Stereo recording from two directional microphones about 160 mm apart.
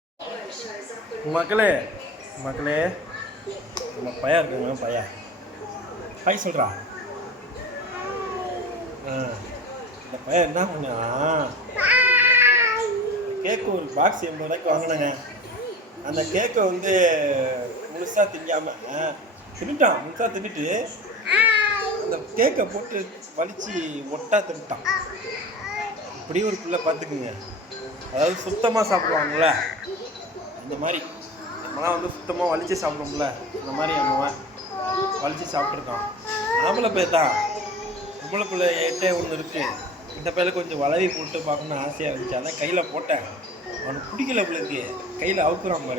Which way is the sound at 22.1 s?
65° right (ahead or behind).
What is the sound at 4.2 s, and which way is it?
A man's voice, 35° right (ahead or behind).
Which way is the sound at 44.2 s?
55° right (ahead or behind).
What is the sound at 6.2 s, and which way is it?
A man's voice, 55° right (ahead or behind).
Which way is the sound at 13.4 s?
55° right (ahead or behind).